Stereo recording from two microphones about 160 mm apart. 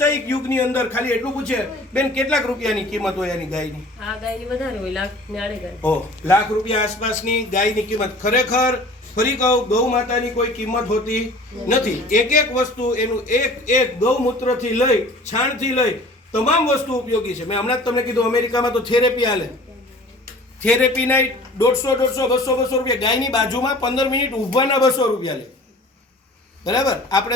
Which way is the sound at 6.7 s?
40° left (ahead or behind).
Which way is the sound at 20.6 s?
10° left (ahead or behind).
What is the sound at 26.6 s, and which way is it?
A man's voice, 20° left (ahead or behind).